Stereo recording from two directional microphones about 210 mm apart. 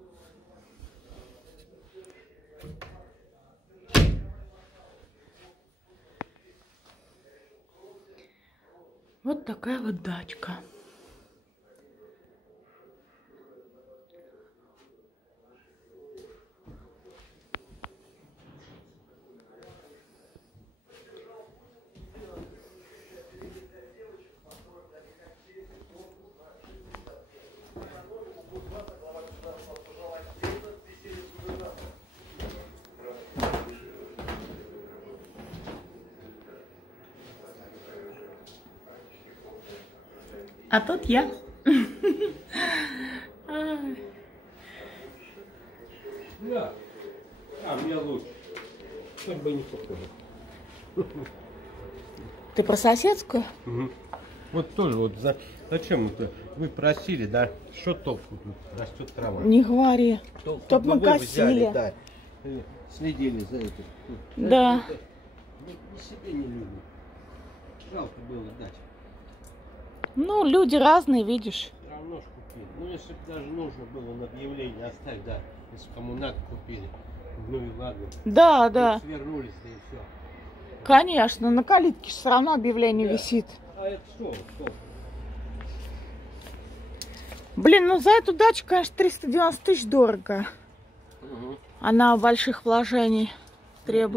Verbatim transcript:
Вот такая вот дачка. А тут я. Да. А, мне лучше. Как бы не похоже. Ты про соседскую? Угу. Вот тоже вот за... зачем это? Вы просили, да? Что толку тут растет трава? Не говори. Чтоб мы косили. Взяли, да. Следили за этим. Да. Это... ни себе не любим. Жалко было дать. Ну, люди разные, видишь. Равно ж купили. Ну, если бы даже нужно было на объявление оставить, да, если кому надо купили. Ну и ладно. Да, да. Свернулись, да и все. Конечно, на калитке все равно объявление да. висит. А это что? что? Блин, ну за эту дачу, конечно, триста девяносто тысяч дорого. Угу. Она больших вложений требует.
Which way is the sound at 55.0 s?
45° right (ahead or behind).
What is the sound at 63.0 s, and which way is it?
A man's voice, 50° left (ahead or behind).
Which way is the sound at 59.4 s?
25° left (ahead or behind).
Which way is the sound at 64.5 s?
Centre (ahead or behind).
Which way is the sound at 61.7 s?
40° left (ahead or behind).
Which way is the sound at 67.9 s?
45° left (ahead or behind).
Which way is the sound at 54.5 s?
25° right (ahead or behind).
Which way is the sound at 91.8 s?
10° left (ahead or behind).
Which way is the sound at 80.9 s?
5° left (ahead or behind).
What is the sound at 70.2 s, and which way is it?
Speech, centre (ahead or behind).